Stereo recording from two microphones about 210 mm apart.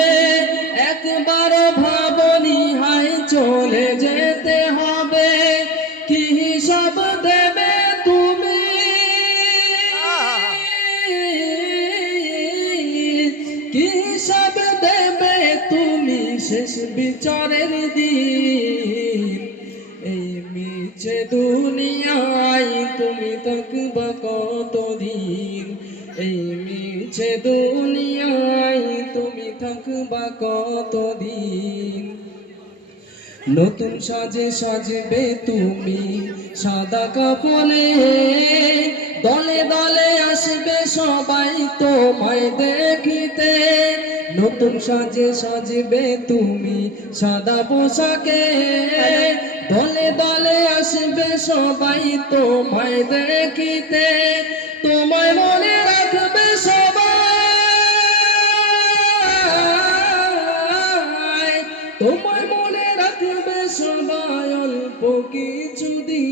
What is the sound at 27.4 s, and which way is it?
Music, 40° left (ahead or behind).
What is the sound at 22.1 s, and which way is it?
Music, 40° left (ahead or behind).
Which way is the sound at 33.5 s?
45° left (ahead or behind).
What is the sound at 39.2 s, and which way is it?
Music, 45° left (ahead or behind).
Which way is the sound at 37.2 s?
50° left (ahead or behind).